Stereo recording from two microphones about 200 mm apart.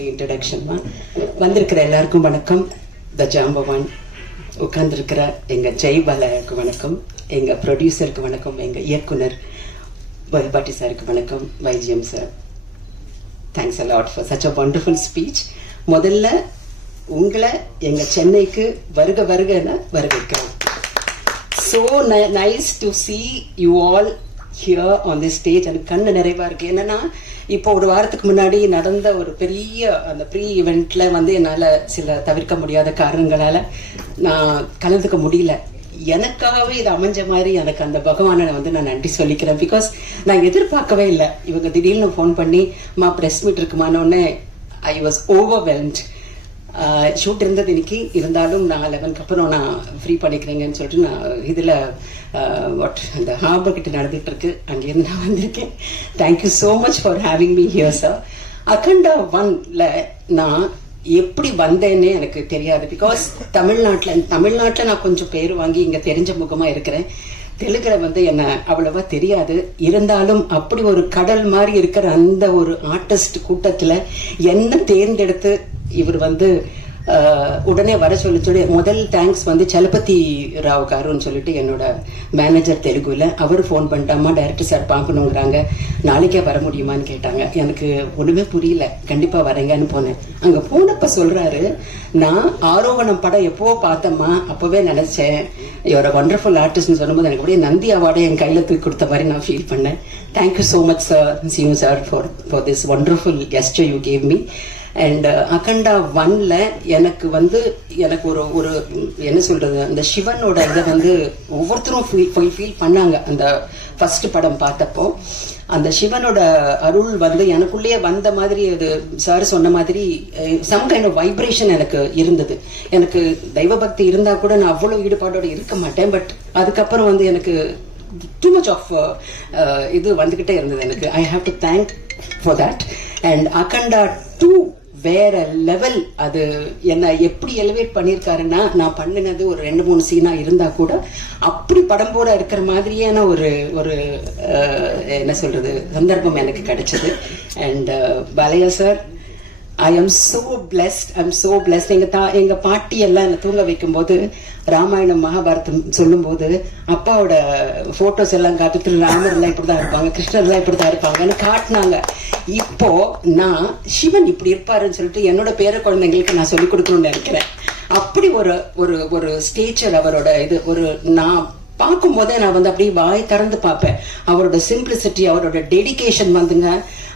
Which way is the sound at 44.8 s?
45° right (ahead or behind).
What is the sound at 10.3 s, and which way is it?
Speech, 45° right (ahead or behind).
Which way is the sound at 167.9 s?
45° right (ahead or behind).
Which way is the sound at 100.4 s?
45° right (ahead or behind).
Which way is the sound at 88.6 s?
50° right (ahead or behind).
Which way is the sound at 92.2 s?
45° right (ahead or behind).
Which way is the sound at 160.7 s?
45° right (ahead or behind).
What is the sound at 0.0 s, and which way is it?
Speech, 50° right (ahead or behind).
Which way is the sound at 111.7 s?
50° right (ahead or behind).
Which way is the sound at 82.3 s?
45° right (ahead or behind).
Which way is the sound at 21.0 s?
30° left (ahead or behind).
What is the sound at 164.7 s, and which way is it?
Speech, 45° right (ahead or behind).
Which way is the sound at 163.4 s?
45° right (ahead or behind).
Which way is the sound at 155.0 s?
50° right (ahead or behind).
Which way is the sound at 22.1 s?
50° right (ahead or behind).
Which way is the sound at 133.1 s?
50° right (ahead or behind).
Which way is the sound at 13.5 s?
45° right (ahead or behind).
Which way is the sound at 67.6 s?
50° right (ahead or behind).